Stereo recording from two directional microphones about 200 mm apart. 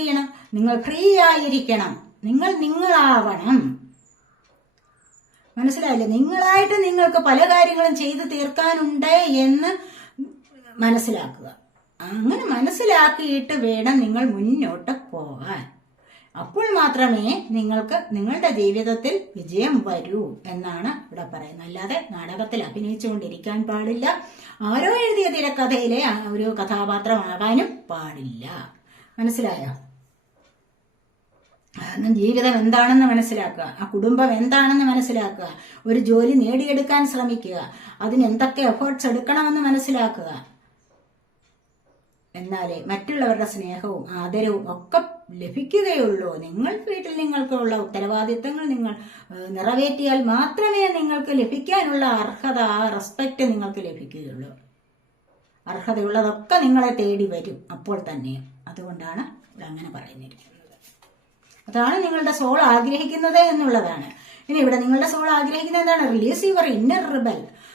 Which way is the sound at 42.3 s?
35° right (ahead or behind).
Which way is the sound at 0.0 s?
35° right (ahead or behind).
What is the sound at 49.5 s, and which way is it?
A woman's voice, 35° right (ahead or behind).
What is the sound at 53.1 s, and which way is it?
A woman's voice, 35° right (ahead or behind).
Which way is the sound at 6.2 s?
35° right (ahead or behind).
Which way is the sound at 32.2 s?
35° right (ahead or behind).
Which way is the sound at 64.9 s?
35° right (ahead or behind).